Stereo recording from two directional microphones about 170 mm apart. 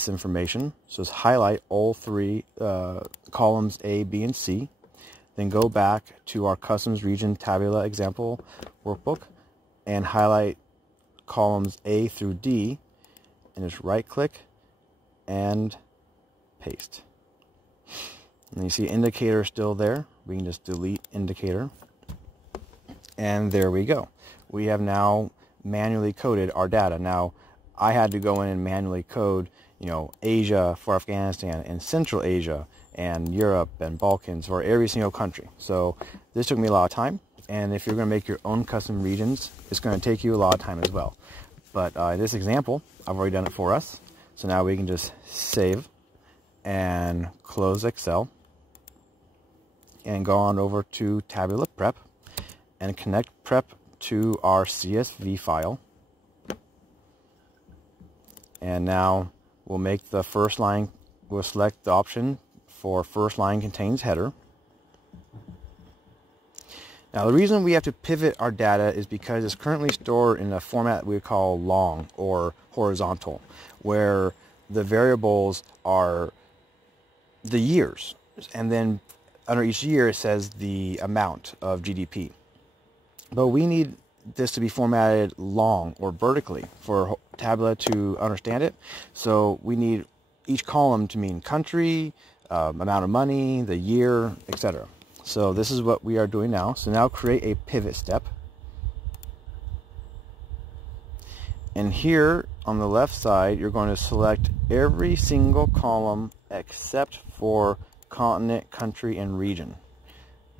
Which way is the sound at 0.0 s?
10° right (ahead or behind).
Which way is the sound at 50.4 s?
30° right (ahead or behind).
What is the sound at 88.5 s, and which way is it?
Speech, 5° right (ahead or behind).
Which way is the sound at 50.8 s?
10° right (ahead or behind).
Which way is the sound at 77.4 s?
5° right (ahead or behind).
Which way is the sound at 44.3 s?
10° right (ahead or behind).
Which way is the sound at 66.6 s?
5° right (ahead or behind).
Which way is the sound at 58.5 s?
5° right (ahead or behind).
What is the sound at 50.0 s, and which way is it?
Speech, 10° right (ahead or behind).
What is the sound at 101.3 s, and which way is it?
Speech, 10° right (ahead or behind).